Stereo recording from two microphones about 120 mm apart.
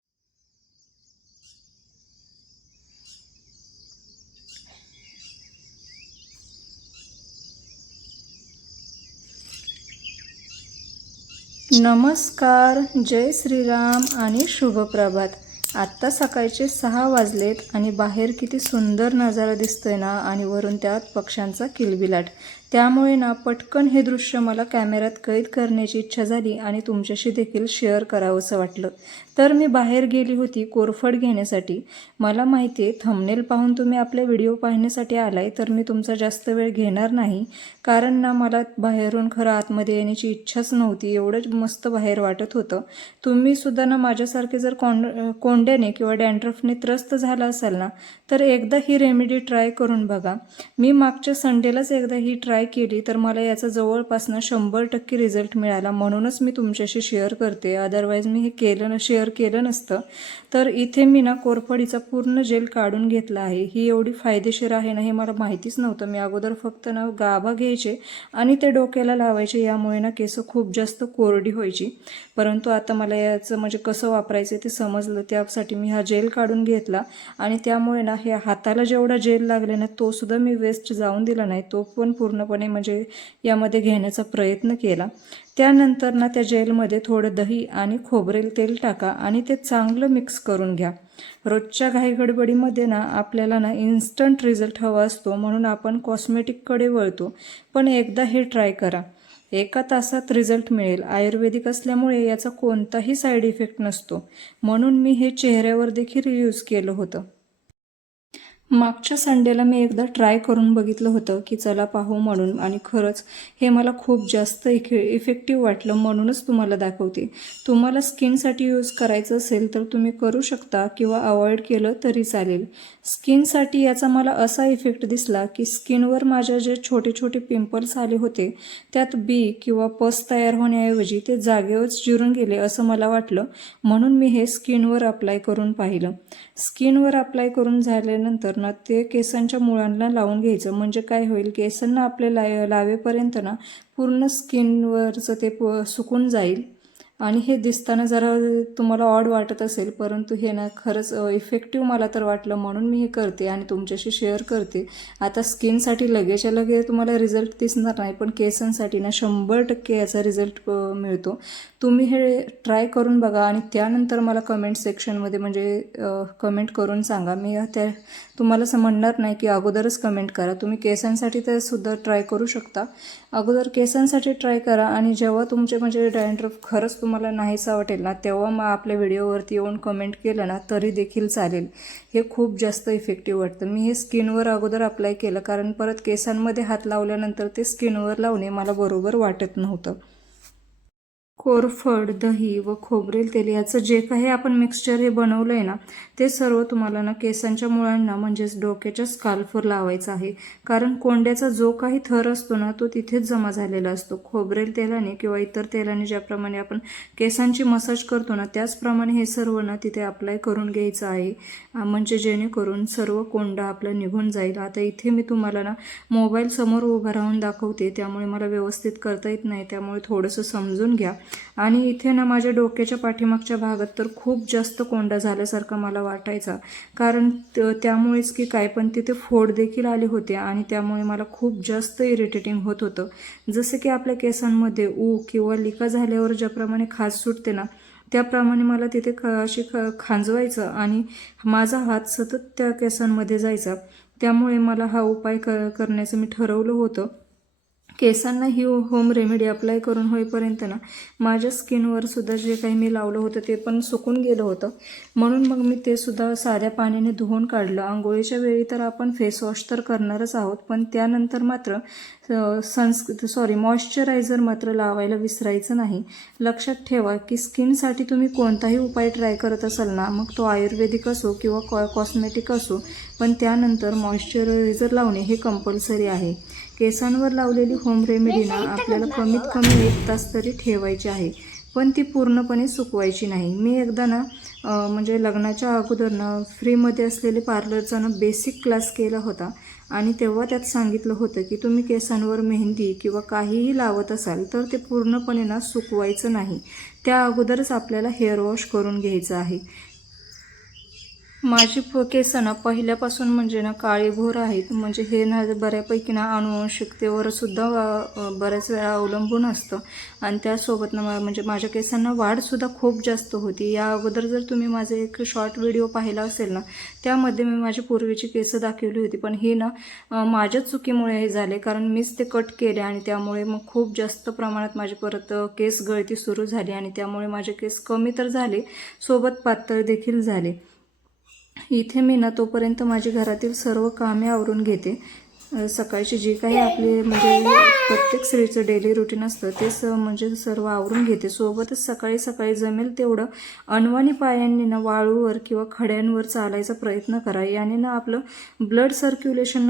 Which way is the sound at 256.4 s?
35° right (ahead or behind).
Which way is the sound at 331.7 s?
30° right (ahead or behind).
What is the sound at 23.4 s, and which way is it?
A woman's voice, 35° right (ahead or behind).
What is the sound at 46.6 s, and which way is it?
A woman's voice, 50° right (ahead or behind).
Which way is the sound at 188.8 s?
50° right (ahead or behind).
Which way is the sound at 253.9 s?
20° right (ahead or behind).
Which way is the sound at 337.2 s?
15° left (ahead or behind).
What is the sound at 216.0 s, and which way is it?
Speech, 5° right (ahead or behind).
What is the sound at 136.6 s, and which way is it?
A woman's voice, 50° right (ahead or behind).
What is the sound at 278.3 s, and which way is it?
A child's voice, 5° right (ahead or behind).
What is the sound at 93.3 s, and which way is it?
A woman's voice, 55° right (ahead or behind).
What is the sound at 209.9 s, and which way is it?
Speech, 25° right (ahead or behind).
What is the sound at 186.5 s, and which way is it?
A woman's voice, 25° right (ahead or behind).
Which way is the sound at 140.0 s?
60° right (ahead or behind).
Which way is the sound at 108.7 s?
65° right (ahead or behind).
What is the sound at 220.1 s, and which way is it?
A woman's voice, 30° right (ahead or behind).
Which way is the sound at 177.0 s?
15° right (ahead or behind).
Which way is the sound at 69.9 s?
60° right (ahead or behind).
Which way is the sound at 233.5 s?
25° right (ahead or behind).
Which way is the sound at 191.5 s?
25° right (ahead or behind).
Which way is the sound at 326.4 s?
10° right (ahead or behind).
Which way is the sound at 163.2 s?
35° right (ahead or behind).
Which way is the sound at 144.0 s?
40° right (ahead or behind).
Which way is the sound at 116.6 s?
70° right (ahead or behind).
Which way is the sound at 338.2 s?
30° right (ahead or behind).